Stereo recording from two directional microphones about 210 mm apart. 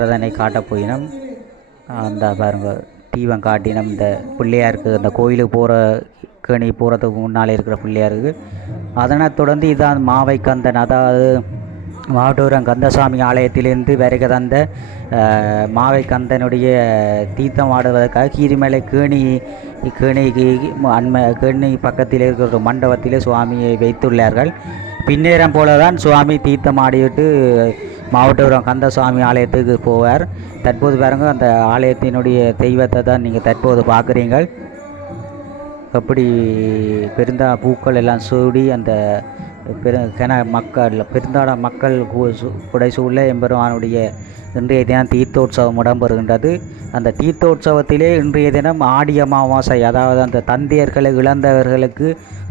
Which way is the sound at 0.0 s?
50° right (ahead or behind).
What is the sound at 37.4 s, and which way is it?
Speech, 45° right (ahead or behind).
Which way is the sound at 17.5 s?
45° right (ahead or behind).